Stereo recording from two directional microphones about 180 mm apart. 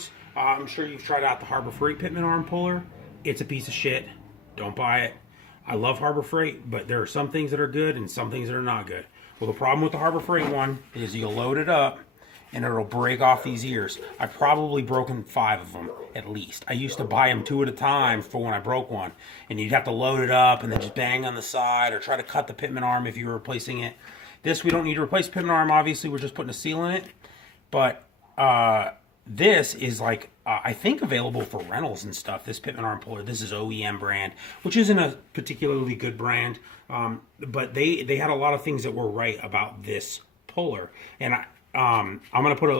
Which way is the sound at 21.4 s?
35° right (ahead or behind).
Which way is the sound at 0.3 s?
50° right (ahead or behind).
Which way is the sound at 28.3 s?
25° right (ahead or behind).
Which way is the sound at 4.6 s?
50° right (ahead or behind).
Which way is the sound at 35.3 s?
50° right (ahead or behind).